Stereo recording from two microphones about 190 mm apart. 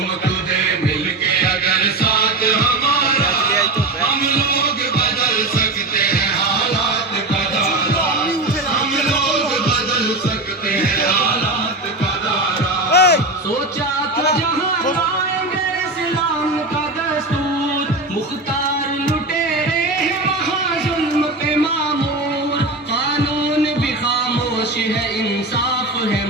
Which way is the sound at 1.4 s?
55° left (ahead or behind).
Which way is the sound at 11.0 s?
55° left (ahead or behind).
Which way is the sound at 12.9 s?
60° left (ahead or behind).